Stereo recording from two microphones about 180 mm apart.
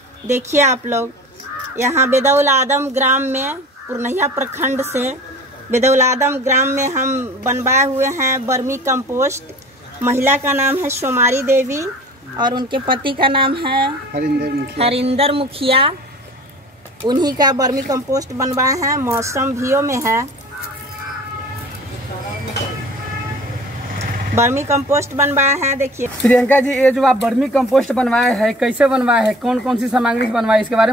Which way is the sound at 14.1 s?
60° right (ahead or behind).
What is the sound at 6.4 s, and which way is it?
Speech, 40° right (ahead or behind).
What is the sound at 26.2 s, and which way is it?
Speech, 5° left (ahead or behind).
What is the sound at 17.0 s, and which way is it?
Speech, 25° right (ahead or behind).